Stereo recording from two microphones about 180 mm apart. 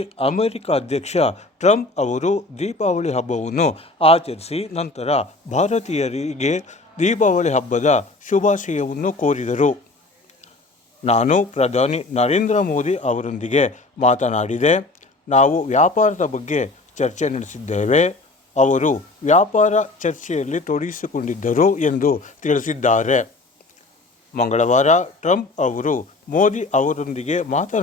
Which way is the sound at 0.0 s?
35° left (ahead or behind).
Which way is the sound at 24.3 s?
40° left (ahead or behind).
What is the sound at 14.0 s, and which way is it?
Speech, 40° left (ahead or behind).